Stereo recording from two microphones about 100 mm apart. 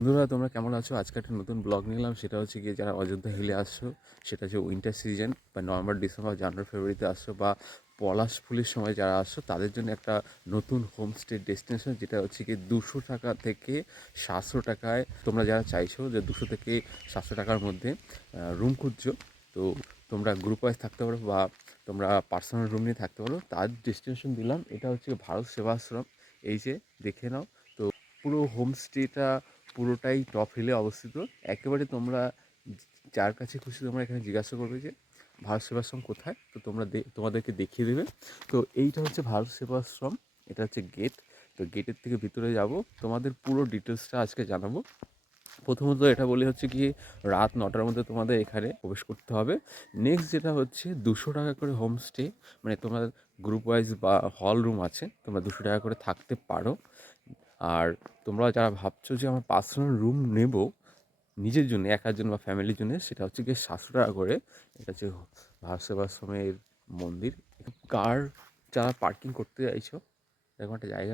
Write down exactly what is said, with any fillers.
বন্ধুরা তোমরা কেমন আছো? আজকে একটা নতুন ব্লগ নিলাম। সেটা হচ্ছে গিয়ে যারা অযোধ্যা হিলে আসছো, সেটা হচ্ছে উইন্টার সিজন বা নভেম্বর ডিসেম্বর জানুয়ারি ফেব্রুয়ারিতে আসছো বা পলাশ ফুলের সময় যারা আসছো তাদের জন্য একটা নতুন হোমস্টে ডেস্টিনেশন, যেটা হচ্ছে কি দুশো টাকা থেকে সাতশো টাকায় তোমরা যারা চাইছো যে দুশো থেকে সাতশো টাকার মধ্যে রুম খুঁজছো, তো তোমরা গ্রুপ ওয়াইজ থাকতে পারো বা তোমরা পার্সোনাল রুম নিয়ে থাকতে পারো, তার ডেস্টিনেশন দিলাম। এটা হচ্ছে ভারত সেবাশ্রম, এই যে দেখে নাও। তো পুরো হোমস্টেটা পুরোটাই টপ হিলে অবস্থিত। একেবারে তোমরা যার কাছে খুশি তোমরা এখানে জিজ্ঞাসা করবে যে ভারত সেবাশ্রম কোথায়, তো তোমরা তোমাদেরকে দেখিয়ে দেবে। তো এইটা হচ্ছে ভারত সেবাশ্রম, এটা হচ্ছে গেট। তো গেটের থেকে ভিতরে যাব, তোমাদের পুরো ডিটেলসটা আজকে জানাবো। প্রথমত এটা বলে হচ্ছে কি রাত নটার মধ্যে তোমাদের এখানে প্রবেশ করতে হবে। নেক্সট যেটা হচ্ছে দুশো টাকা করে হোমস্টে, মানে তোমার গ্রুপ ওয়াইজ বা হল রুম আছে, তোমরা দুশো টাকা করে থাকতে পারো। আর তোমরা যারা ভাবছো যে আমার পার্সোনাল রুম নেব নিজের জন্য, একার জন্য বা ফ্যামিলির জন্য, সেটা হচ্ছে গিয়ে সাতশো টাকা করে। এটা হচ্ছে ভারত সেবাশ্রমের মন্দির। কার যারা পার্কিং করতে চাইছো, এরকম একটা জায়গা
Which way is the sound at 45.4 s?
20° left (ahead or behind).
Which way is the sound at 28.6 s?
35° left (ahead or behind).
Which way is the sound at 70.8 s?
40° left (ahead or behind).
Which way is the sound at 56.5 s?
20° left (ahead or behind).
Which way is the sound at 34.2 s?
40° left (ahead or behind).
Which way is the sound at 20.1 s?
35° left (ahead or behind).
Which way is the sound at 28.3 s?
50° left (ahead or behind).